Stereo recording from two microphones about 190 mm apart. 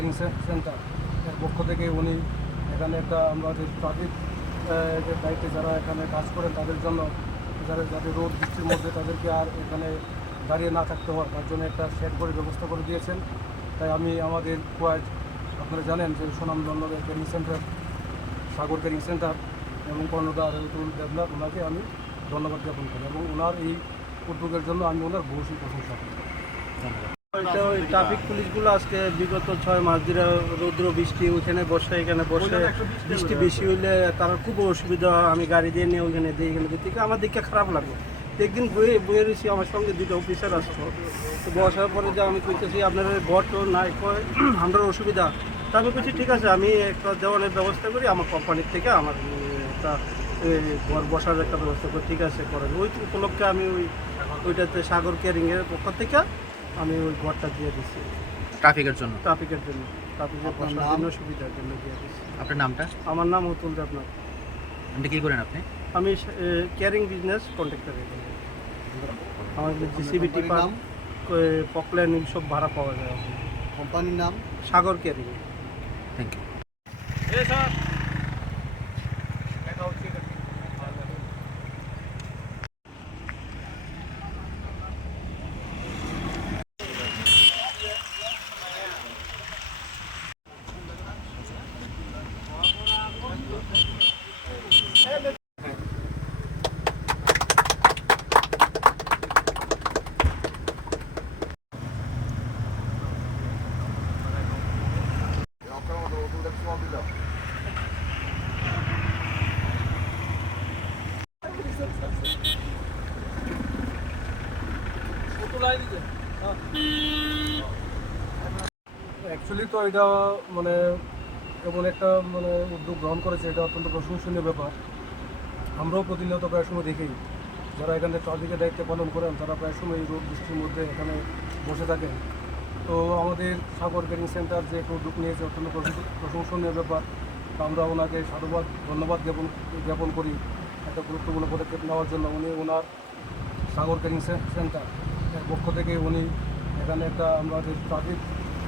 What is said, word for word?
Centre এর পক্ষ থেকে উনি এখানে একটা আমাদের ট্রাফিক যে দায়িত্বে যারা এখানে কাজ করেন তাদের জন্য যারা যাদের রোদ বৃষ্টির মধ্যে তাদেরকে আর এখানে দাঁড়িয়ে না থাকতে হয় তার জন্য একটা শেড করে ব্যবস্থা করে দিয়েছেন। তাই আমি আমাদের কোয়াজ আপনারা জানেন যে সুনামধন্য ক্যারিং সেন্টার সাগর ক্যারিং সেন্টার এবং কর্ণধার দেবনাথ ওনাকে আমি ধন্যবাদ জ্ঞাপন করি এবং ওনার এই উদ্যোগের জন্য আমি ওনার বহুশী প্রশংসা করি। এটা ওই ট্রাফিক পুলিশগুলো আজকে বিগত ছয় মাস ধরে রৌদ্র বৃষ্টি ওইখানে বসে এখানে বসে বৃষ্টি বেশি হইলে তার খুব অসুবিধা হয়। আমি গাড়ি দিয়ে নিয়ে ওইখানে দিই এখানে দিকে আমার দিকে খারাপ লাগলো। একদিন বয়ে বয়ে রয়েছি আমার সঙ্গে দুটো অফিসার আসতো তো বসার পরে যে আমি কইতেছি আপনার ঘর তো নাই কয় আমরা অসুবিধা তা আমি বলছি ঠিক আছে আমি একটা দেওয়ালের ব্যবস্থা করি আমার কোম্পানির থেকে আমার একটা ঘর বসার একটা ব্যবস্থা করি ঠিক আছে করেন। ওই উপলক্ষে আমি ওই ওইটাতে সাগর ক্যারিংয়ের পক্ষ থেকে আমি ওই ঘরটা দিয়ে দিচ্ছি ট্রাফিকের জন্য ট্রাফিকের জন্য ট্রাফিকের বসার জন্য সুবিধার জন্য দিয়ে দিচ্ছি। আপনার নামটা? আমার নাম অতুল দেবনাথ। আপনি কী করেন? আপনি? আমি ক্যারিং বিজনেস কন্ট্রাক্টর। আমাদের জিসিবি টিপার পকল্যান্ড সব ভাড়া পাওয়া যায়। কোম্পানির নাম সাগর ক্যারিং। Thank you. অ্যাকচুয়ালি তো এটা মানে এমন একটা মানে উদ্যোগ গ্রহণ করেছে, এটা অত্যন্ত প্রশংসনীয় ব্যাপার। আমরাও প্রতিনিয়ত প্রায় সময় দেখি যারা এখানে ট্রাফিকের দায়িত্ব পালন করেন তারা প্রায় সময় এই রোদ বৃষ্টির মধ্যে এখানে বসে থাকেন। তো আমাদের সাগর ক্যারিং সেন্টার যে একটা উদ্যোগ নিয়েছে অত্যন্ত প্রশংসনীয় ব্যাপার। আমরা ওনাকে সাধুবাদ ধন্যবাদ জ্ঞাপন জ্ঞাপন করি একটা গুরুত্বপূর্ণ পদক্ষেপ নেওয়ার জন্য। উনি ওনার সাগর ক্যারিং সেন্টার এর পক্ষ থেকে উনি এখানে একটা আমাদের ট্রাফিক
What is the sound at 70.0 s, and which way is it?
Speech, 15° right (ahead or behind).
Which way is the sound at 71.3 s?
15° right (ahead or behind).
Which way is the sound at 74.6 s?
15° right (ahead or behind).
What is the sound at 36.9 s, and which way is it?
Speech, 15° right (ahead or behind).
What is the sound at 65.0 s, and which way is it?
Speech, 15° right (ahead or behind).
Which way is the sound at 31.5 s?
15° right (ahead or behind).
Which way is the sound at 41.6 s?
20° right (ahead or behind).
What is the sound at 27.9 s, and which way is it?
Speech, 15° right (ahead or behind).